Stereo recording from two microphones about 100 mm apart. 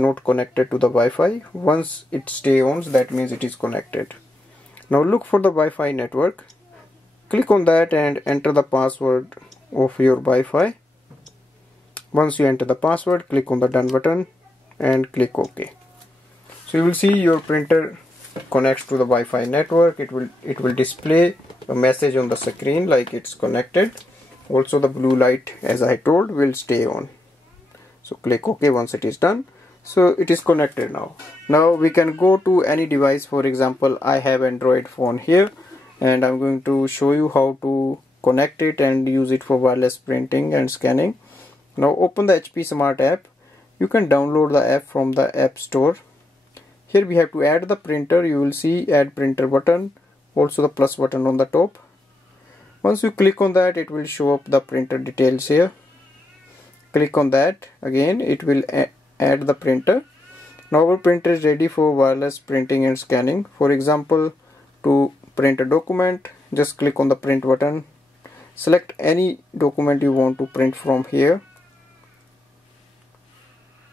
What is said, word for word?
not connected to the Wi-Fi. Once it stays on, that means it is connected. Now look for the Wi-Fi network. Click on that and enter the password of your Wi-Fi. Once you enter the password, click on the done button and click OK. So you will see your printer connects to the Wi-Fi network. It will it will display a message on the screen like it's connected. Also the blue light, as I told, will stay on. So click OK once it is done. So it is connected now. Now we can go to any device. For example, I have Android phone here, and I'm going to show you how to connect it and use it for wireless printing and scanning. Now open the H P Smart app. You can download the app from the App Store. Here we have to add the printer. You will see add printer button, also the plus button on the top. Once you click on that, it will show up the printer details here. Click on that. Again, it will add the printer. Now our printer is ready for wireless printing and scanning. For example, to print a document, just click on the print button. Select any document you want to print from here.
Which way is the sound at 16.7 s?
15° left (ahead or behind).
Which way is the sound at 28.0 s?
30° left (ahead or behind).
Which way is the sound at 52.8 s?
25° left (ahead or behind).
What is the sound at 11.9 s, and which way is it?
Speech, 15° left (ahead or behind).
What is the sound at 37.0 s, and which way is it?
Speech, 20° left (ahead or behind).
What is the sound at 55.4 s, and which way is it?
Speech, 25° left (ahead or behind).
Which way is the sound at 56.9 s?
25° left (ahead or behind).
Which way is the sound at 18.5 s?
15° left (ahead or behind).